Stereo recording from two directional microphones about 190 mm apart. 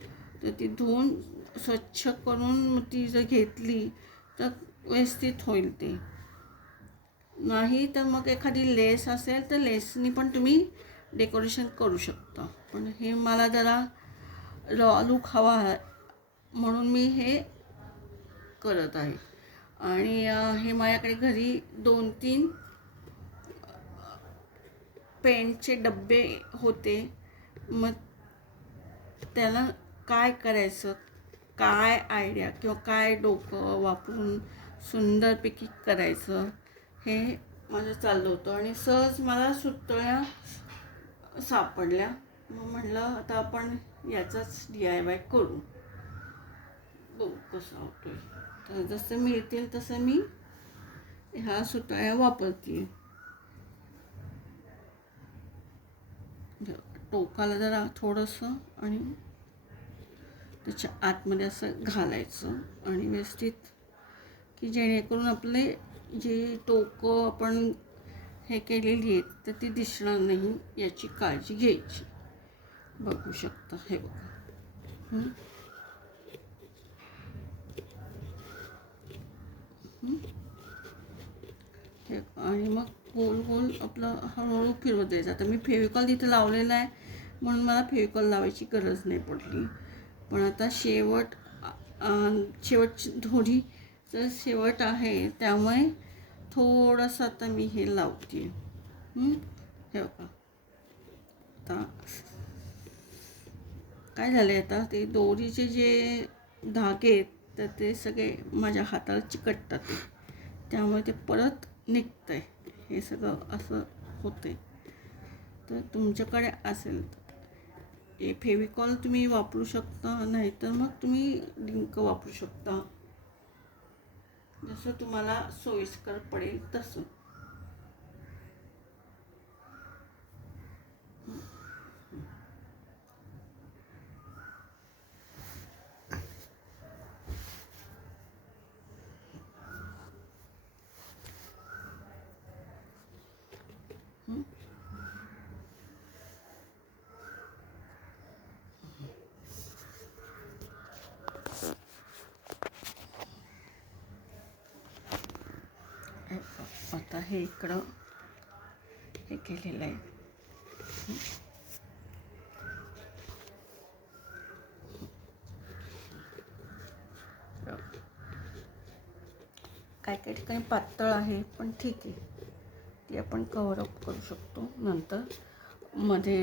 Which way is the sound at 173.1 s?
15° left (ahead or behind).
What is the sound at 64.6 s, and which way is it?
Speech, 55° left (ahead or behind).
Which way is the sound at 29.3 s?
65° left (ahead or behind).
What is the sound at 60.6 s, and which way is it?
Speech, 60° left (ahead or behind).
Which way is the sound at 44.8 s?
65° left (ahead or behind).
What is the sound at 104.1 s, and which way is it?
Speech, 65° left (ahead or behind).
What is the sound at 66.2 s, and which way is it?
Speech, 55° left (ahead or behind).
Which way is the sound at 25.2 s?
65° left (ahead or behind).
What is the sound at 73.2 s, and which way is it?
Speech, 60° left (ahead or behind).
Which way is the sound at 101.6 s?
60° left (ahead or behind).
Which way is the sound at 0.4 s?
60° left (ahead or behind).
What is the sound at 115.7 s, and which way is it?
Speech, 60° left (ahead or behind).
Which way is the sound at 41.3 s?
65° left (ahead or behind).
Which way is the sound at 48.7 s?
50° left (ahead or behind).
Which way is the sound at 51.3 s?
50° left (ahead or behind).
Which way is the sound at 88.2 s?
60° left (ahead or behind).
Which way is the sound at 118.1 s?
60° left (ahead or behind).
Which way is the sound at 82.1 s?
60° left (ahead or behind).